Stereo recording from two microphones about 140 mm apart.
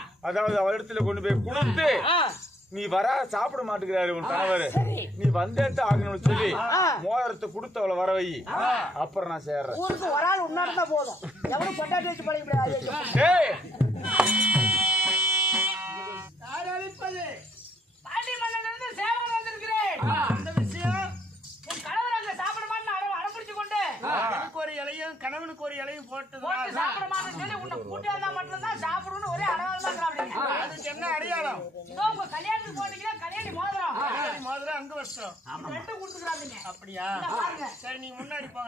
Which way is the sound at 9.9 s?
20° left (ahead or behind).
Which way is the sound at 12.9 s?
10° right (ahead or behind).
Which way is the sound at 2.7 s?
Centre (ahead or behind).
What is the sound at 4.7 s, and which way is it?
A man's voice, 15° left (ahead or behind).